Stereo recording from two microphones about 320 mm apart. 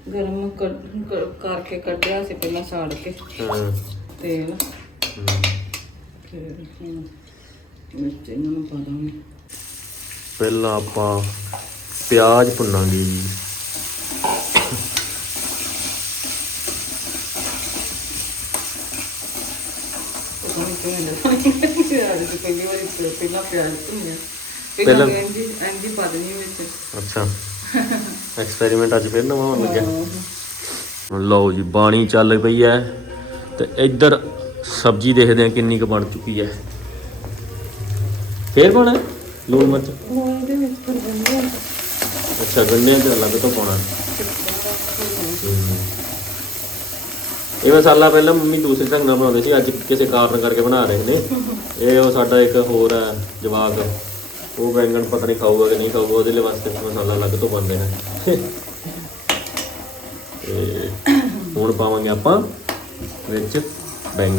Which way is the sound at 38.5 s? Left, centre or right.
Centre.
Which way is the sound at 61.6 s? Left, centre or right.
Centre.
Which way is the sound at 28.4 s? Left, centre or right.
Centre.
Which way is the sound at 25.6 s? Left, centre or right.
Right.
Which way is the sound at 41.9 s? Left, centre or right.
Centre.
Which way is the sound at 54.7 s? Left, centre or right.
Centre.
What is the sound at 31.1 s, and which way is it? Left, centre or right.
Speech, centre.